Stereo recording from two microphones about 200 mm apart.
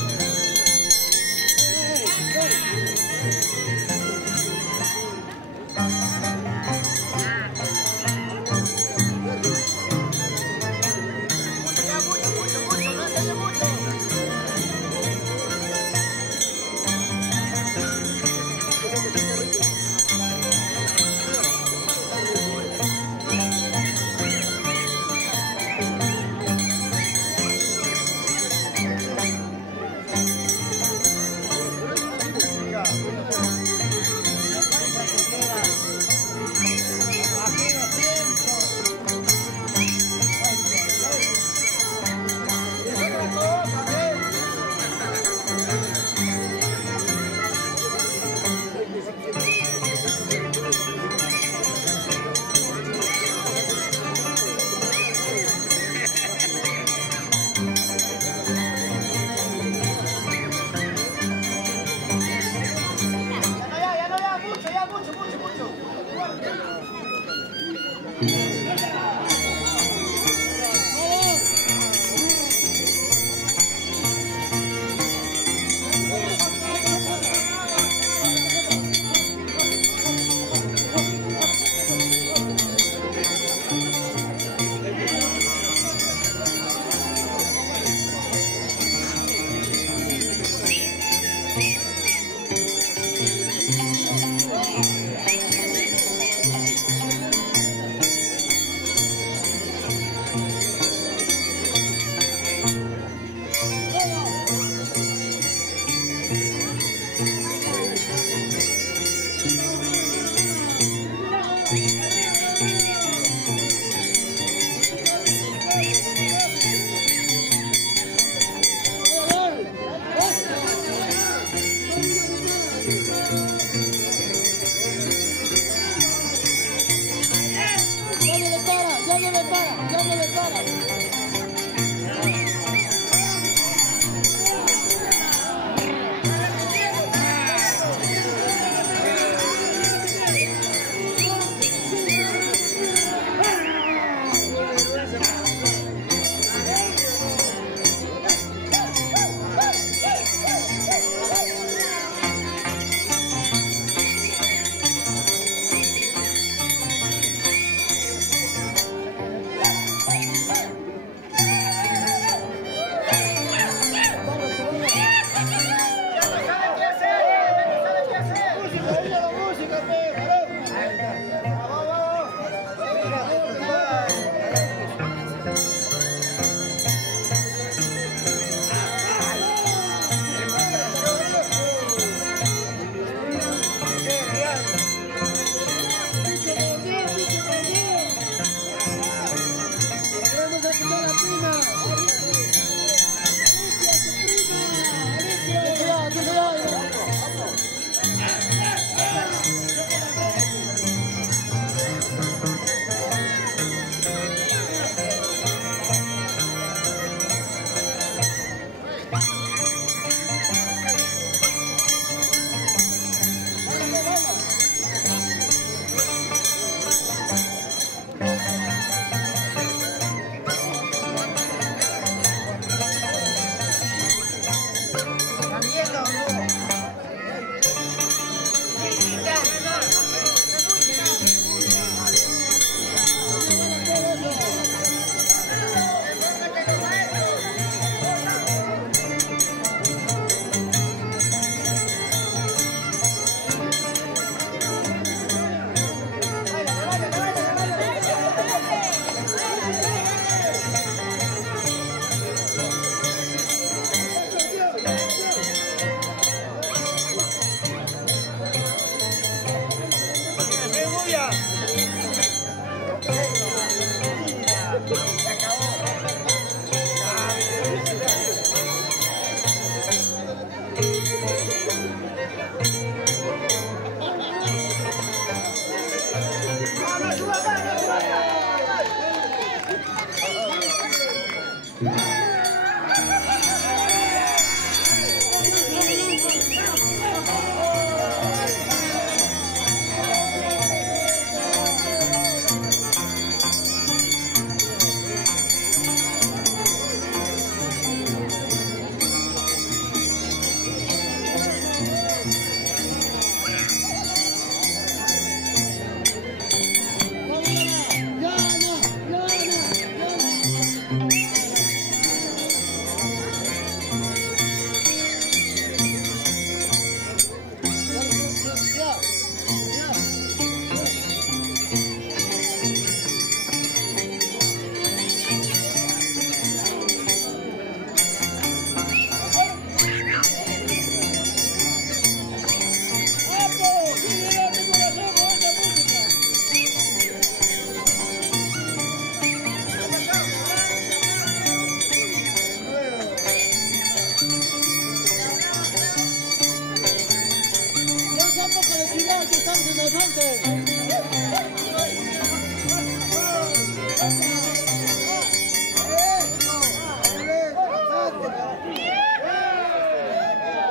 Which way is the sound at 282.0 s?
55° right (ahead or behind).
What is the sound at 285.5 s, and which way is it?
Music, 50° right (ahead or behind).